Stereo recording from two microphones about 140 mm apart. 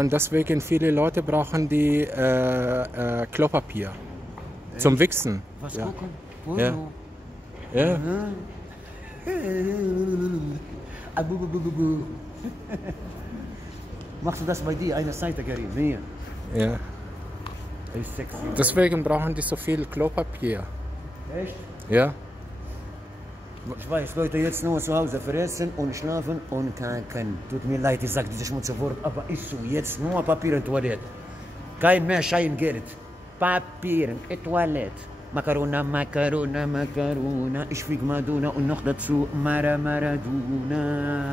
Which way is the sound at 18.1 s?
10° right (ahead or behind).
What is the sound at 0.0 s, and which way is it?
Speech, 15° right (ahead or behind).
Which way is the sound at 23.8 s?
15° right (ahead or behind).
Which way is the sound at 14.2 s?
20° right (ahead or behind).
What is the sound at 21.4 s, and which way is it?
Speech, 15° right (ahead or behind).